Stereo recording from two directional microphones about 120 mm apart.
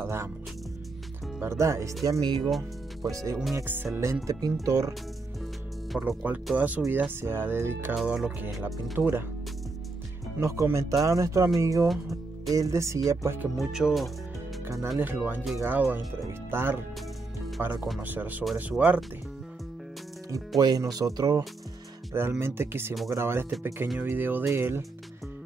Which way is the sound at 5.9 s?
15° right (ahead or behind).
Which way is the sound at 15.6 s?
15° right (ahead or behind).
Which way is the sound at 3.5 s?
15° right (ahead or behind).